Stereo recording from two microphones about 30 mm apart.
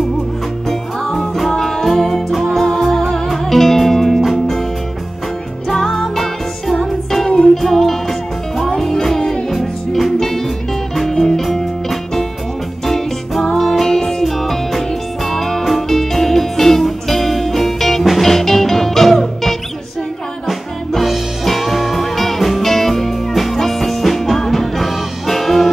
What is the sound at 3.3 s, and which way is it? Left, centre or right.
Music, centre.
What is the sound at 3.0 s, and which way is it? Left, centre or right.
Music, centre.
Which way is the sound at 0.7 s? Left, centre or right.
Centre.